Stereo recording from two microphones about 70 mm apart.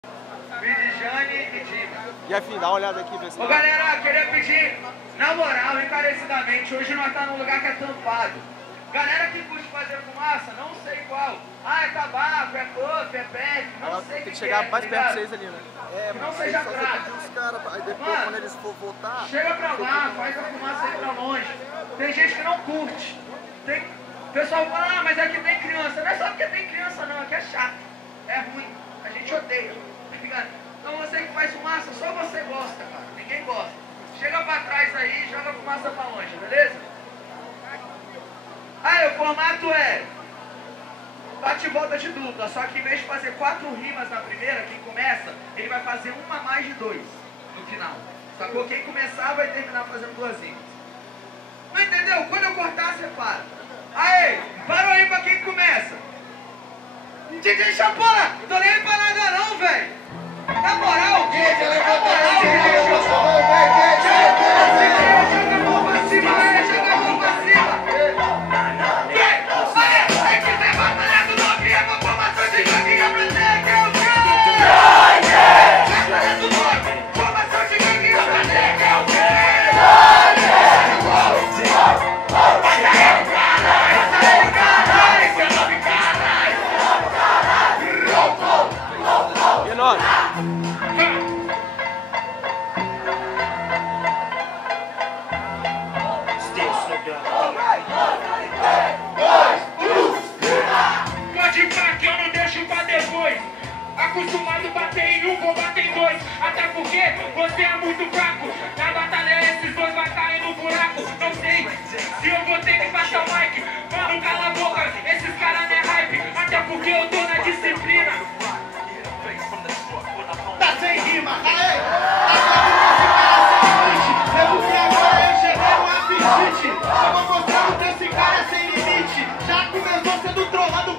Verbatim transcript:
Vidiane e Dima. Jefinho, dá uma olhada aqui, pessoal. Ô galera, eu queria pedir, na moral, encarecidamente, hoje nós tá num lugar que é tampado. Galera que curte fazer fumaça, não sei qual. Ah, é tabaco, é puff, é pet, não Ela sei o que tem que chegar é, mais perto de vocês ali, né? É, não seja fraco. Aí depois, mano, quando eles for voltar... Chega pra lá, faz a fumaça aí pra longe. Tem gente que não curte. Tem... O pessoal fala, ah, mas é que tem criança. Não é só porque tem criança não, é que é chato. É ruim. A gente odeia. Então você que faz fumaça, só você gosta, cara. Ninguém gosta. Chega pra trás aí e joga a fumaça pra longe, beleza? Aí o formato é bate e volta de dupla, só que em vez de fazer quatro rimas na primeira, quem começa, ele vai fazer uma a mais de dois no final. Sacou? Quem começar vai terminar fazendo duas rimas. Não entendeu? Quando eu cortar, você para. Aí, parou aí pra quem começa. D J Chapola, tô nem aí pra nada não, velho. Na moral, D J, na moral, joga a mão pra cima, joga a mão pra cima. Acostumado a bater em um, vou bater em dois. Até porque você é muito fraco. Na batalha esses dois vai cair no buraco. Não sei se eu vou ter que baixar o mic. Mano, cala a boca, esses caras não é hype. Até porque eu tô na disciplina. Tá sem rima, aê! É porque agora eu cheguei no apetite. Eu vou mostrar o que esse cara é sem limite. Já começou sendo trollado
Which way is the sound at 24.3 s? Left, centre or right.
Centre.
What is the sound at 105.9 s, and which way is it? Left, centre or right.
Music, centre.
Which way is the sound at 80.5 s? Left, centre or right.
Centre.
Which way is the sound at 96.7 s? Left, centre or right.
Centre.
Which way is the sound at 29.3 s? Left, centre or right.
Right.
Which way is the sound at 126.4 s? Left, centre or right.
Right.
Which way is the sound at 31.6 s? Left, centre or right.
Right.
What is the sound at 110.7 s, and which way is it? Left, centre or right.
Music, centre.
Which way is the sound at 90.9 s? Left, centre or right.
Right.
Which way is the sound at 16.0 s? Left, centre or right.
Right.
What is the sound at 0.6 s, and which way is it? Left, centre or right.
Vehicle, right.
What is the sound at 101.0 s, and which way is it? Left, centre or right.
Music, centre.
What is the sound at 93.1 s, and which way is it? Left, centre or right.
Music, centre.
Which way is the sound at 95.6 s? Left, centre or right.
Centre.